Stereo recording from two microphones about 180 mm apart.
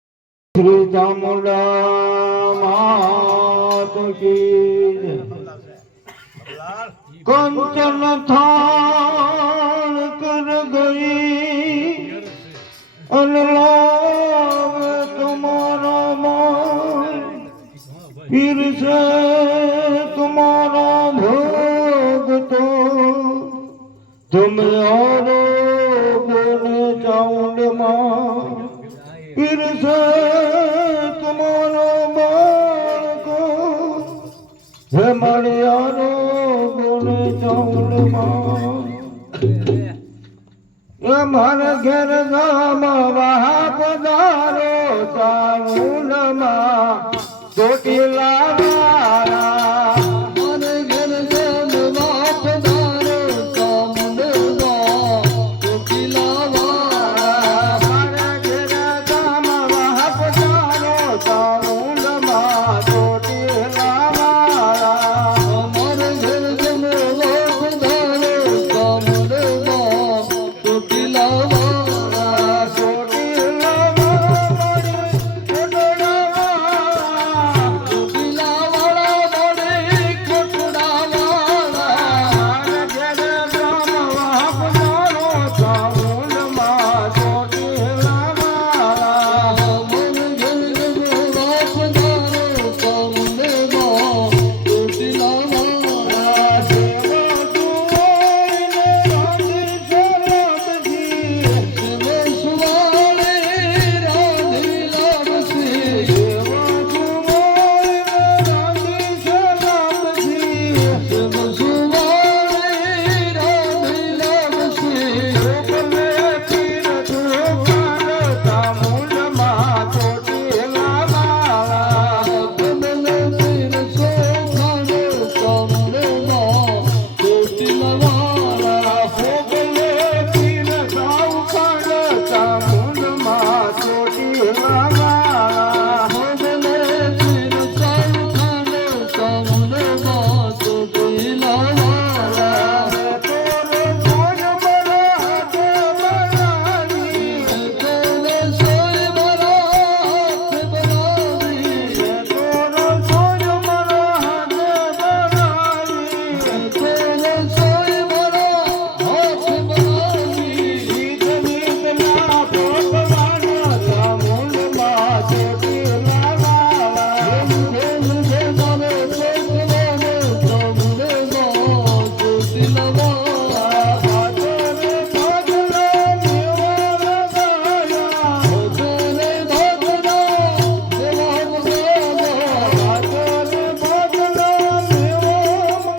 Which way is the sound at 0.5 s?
55° left (ahead or behind).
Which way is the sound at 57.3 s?
60° left (ahead or behind).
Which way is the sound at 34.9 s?
60° left (ahead or behind).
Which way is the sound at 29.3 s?
60° left (ahead or behind).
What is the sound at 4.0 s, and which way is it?
Mantra, 60° left (ahead or behind).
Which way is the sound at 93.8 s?
50° left (ahead or behind).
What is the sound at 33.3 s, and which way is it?
Music, 60° left (ahead or behind).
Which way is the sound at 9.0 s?
55° left (ahead or behind).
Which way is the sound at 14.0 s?
55° left (ahead or behind).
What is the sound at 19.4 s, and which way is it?
Music, 55° left (ahead or behind).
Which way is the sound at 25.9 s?
60° left (ahead or behind).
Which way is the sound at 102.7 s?
50° left (ahead or behind).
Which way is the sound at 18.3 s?
55° left (ahead or behind).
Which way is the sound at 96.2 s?
45° left (ahead or behind).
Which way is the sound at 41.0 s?
60° left (ahead or behind).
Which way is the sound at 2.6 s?
55° left (ahead or behind).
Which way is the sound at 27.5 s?
60° left (ahead or behind).